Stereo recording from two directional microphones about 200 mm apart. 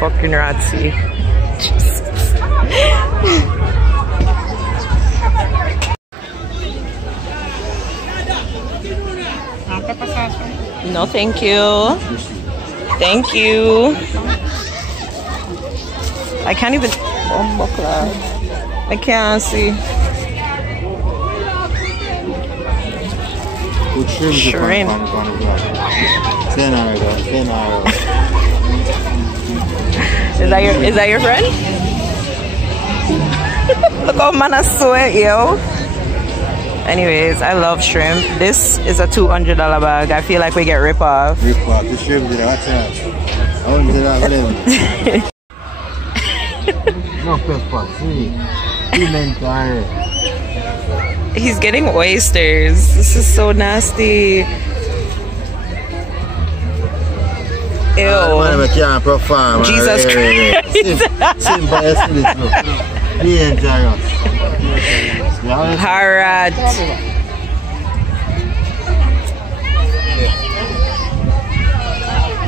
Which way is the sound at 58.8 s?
30° left (ahead or behind).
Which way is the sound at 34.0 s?
10° right (ahead or behind).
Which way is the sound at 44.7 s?
5° right (ahead or behind).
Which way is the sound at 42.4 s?
35° left (ahead or behind).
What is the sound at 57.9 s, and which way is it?
Speech, 10° right (ahead or behind).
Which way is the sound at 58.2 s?
10° left (ahead or behind).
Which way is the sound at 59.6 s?
5° right (ahead or behind).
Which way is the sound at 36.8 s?
10° right (ahead or behind).